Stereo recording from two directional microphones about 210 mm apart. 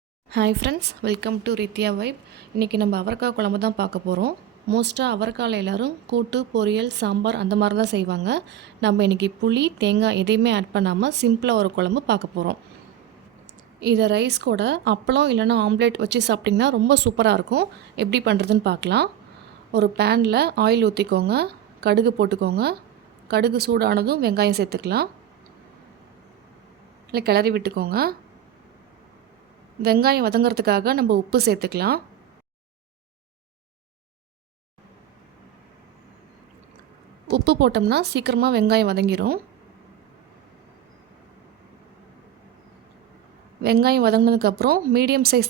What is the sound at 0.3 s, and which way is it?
A woman's voice, 55° right (ahead or behind).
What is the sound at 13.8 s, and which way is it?
A woman's voice, 50° right (ahead or behind).